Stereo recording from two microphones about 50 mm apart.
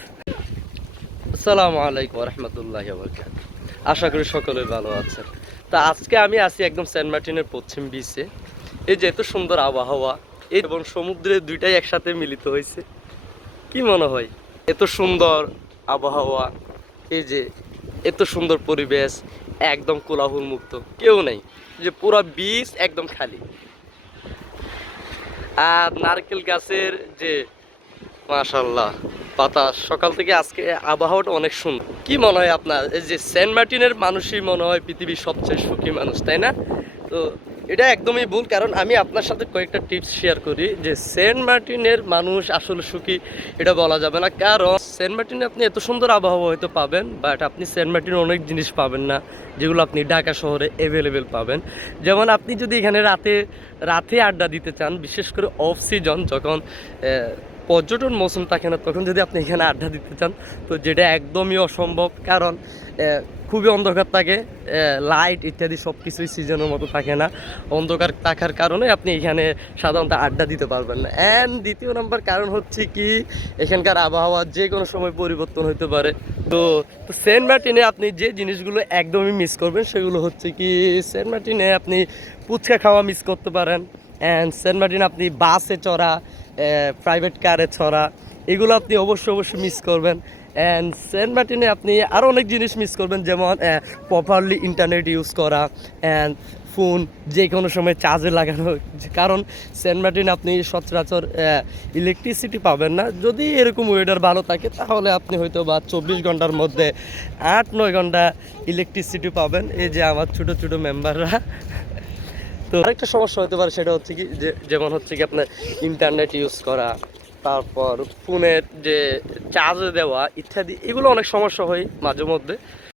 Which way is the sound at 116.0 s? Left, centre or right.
Right.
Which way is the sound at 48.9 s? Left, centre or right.
Right.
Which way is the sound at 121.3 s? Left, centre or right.
Right.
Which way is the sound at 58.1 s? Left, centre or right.
Right.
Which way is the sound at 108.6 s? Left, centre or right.
Right.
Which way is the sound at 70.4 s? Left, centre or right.
Right.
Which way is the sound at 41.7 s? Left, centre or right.
Right.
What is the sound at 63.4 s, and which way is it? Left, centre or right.
A man's voice, right.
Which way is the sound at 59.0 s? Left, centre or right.
Right.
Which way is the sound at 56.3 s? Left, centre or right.
Centre.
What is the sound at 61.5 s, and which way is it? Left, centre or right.
A man's voice, right.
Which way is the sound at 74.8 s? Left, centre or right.
Right.